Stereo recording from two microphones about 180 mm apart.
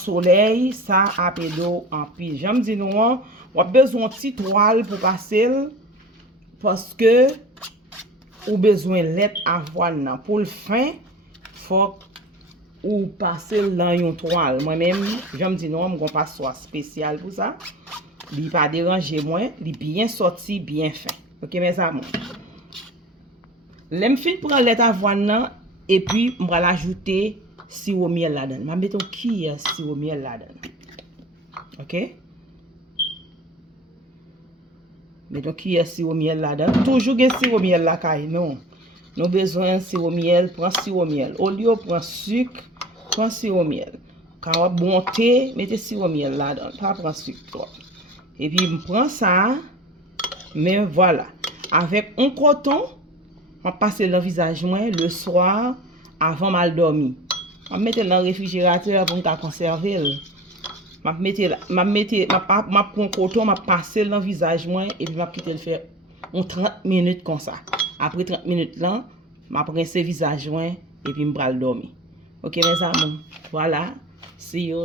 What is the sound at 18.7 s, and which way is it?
Speech, 50° right (ahead or behind).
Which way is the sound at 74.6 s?
40° right (ahead or behind).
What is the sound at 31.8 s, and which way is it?
Speech, 50° right (ahead or behind).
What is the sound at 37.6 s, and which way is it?
Speech, 50° right (ahead or behind).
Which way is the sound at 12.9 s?
55° right (ahead or behind).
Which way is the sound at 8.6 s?
55° right (ahead or behind).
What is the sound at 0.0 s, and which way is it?
Speech, 55° right (ahead or behind).